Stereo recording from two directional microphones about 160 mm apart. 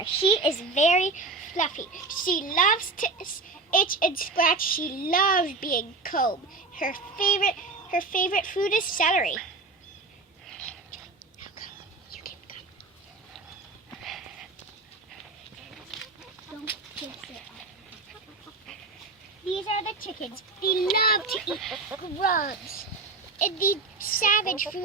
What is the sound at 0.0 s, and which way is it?
A child's voice, 35° left (ahead or behind).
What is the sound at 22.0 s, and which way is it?
Speech, 65° left (ahead or behind).